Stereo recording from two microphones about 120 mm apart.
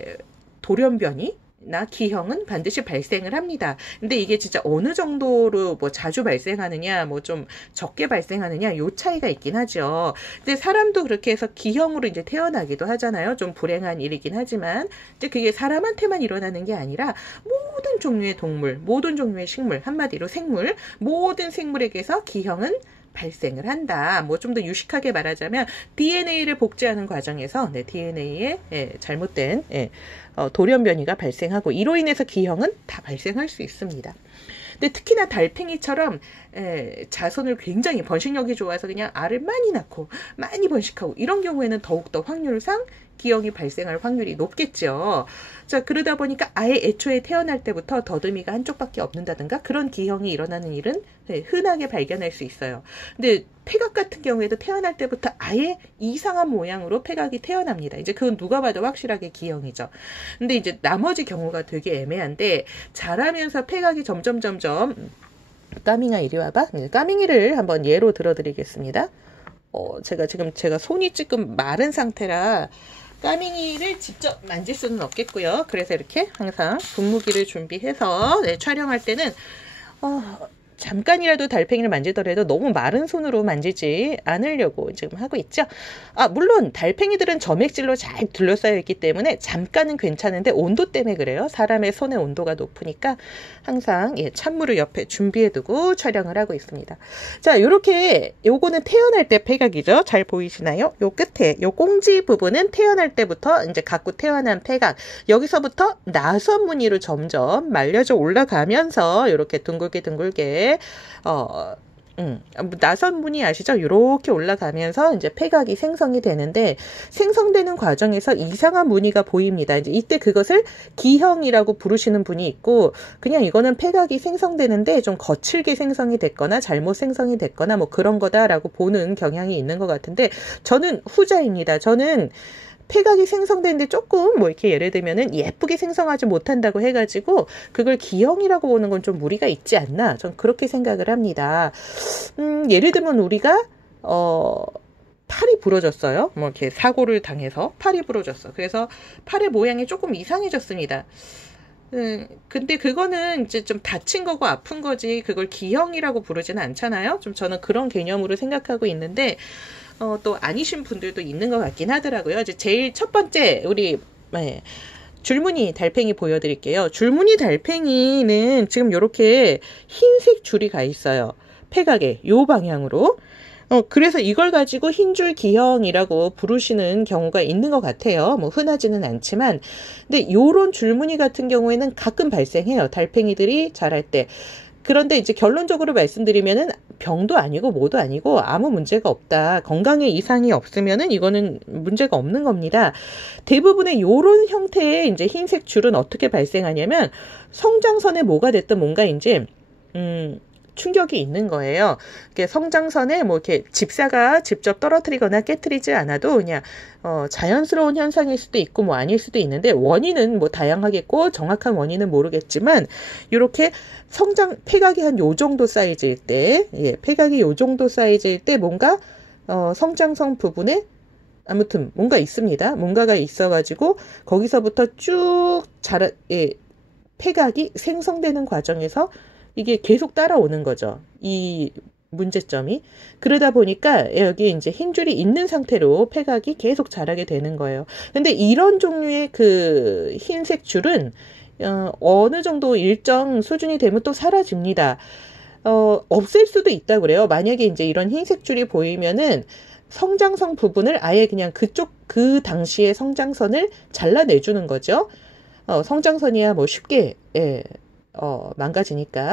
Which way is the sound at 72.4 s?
20° left (ahead or behind).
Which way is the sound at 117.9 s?
25° right (ahead or behind).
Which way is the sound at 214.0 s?
30° right (ahead or behind).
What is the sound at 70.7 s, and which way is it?
Speech, 10° right (ahead or behind).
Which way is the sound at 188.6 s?
20° right (ahead or behind).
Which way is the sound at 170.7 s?
15° right (ahead or behind).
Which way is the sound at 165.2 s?
5° left (ahead or behind).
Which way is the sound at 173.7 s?
Centre (ahead or behind).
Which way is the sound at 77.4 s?
5° left (ahead or behind).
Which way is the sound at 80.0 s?
15° right (ahead or behind).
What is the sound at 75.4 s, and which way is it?
Speech, 10° right (ahead or behind).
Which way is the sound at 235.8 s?
15° right (ahead or behind).